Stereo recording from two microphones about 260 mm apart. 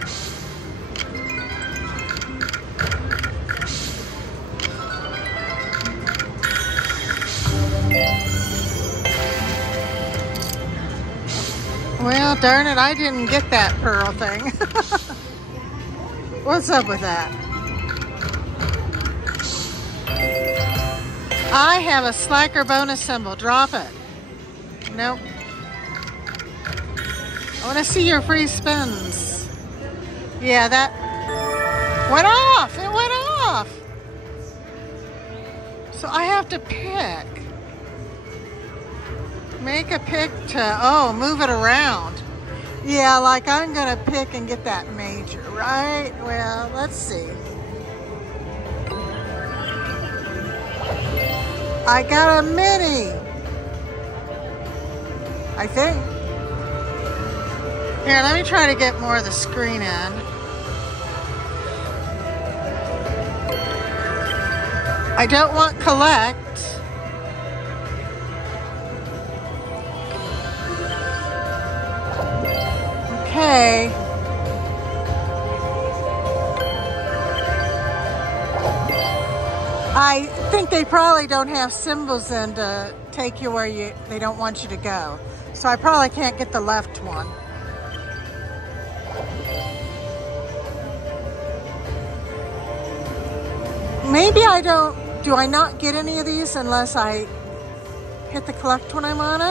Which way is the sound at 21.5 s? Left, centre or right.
Centre.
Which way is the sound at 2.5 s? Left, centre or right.
Centre.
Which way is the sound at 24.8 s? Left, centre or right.
Centre.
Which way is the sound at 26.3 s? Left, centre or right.
Centre.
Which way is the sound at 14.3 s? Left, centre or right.
Centre.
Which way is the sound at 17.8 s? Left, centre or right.
Centre.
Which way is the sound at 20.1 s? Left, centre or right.
Centre.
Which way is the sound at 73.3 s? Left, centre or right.
Centre.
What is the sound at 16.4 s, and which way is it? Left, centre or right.
Speech, centre.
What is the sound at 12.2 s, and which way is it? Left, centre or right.
Speech, centre.